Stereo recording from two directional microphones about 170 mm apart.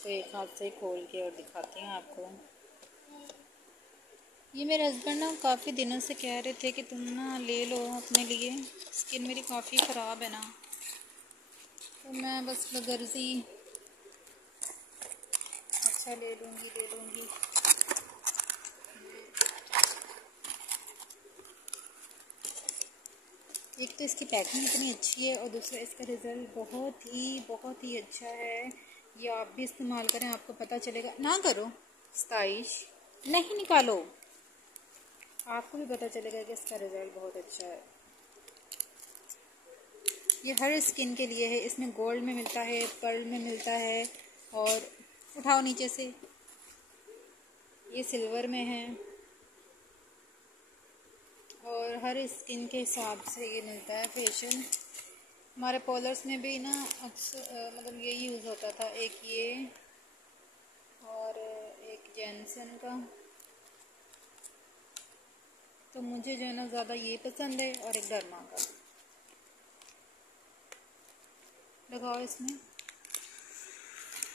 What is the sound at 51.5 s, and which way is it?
Speech, 15° left (ahead or behind).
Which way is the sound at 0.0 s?
15° right (ahead or behind).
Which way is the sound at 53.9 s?
25° left (ahead or behind).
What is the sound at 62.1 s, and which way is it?
Speech, 10° left (ahead or behind).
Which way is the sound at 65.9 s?
10° left (ahead or behind).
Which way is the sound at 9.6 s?
Centre (ahead or behind).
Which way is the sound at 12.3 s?
20° right (ahead or behind).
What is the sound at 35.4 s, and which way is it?
Speech, 10° left (ahead or behind).